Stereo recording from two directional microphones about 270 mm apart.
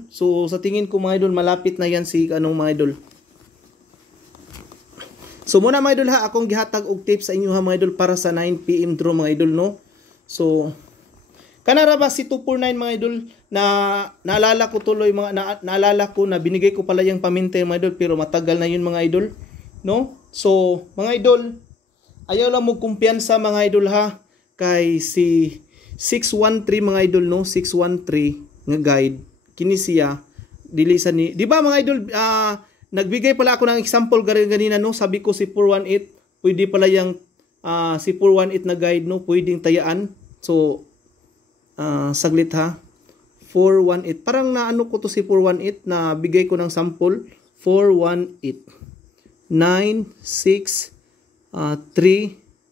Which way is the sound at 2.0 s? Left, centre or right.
Centre.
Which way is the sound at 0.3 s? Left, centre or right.
Centre.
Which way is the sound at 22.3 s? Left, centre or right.
Left.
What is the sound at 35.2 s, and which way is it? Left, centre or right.
Speech, centre.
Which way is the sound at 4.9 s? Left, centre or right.
Centre.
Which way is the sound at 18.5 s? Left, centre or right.
Centre.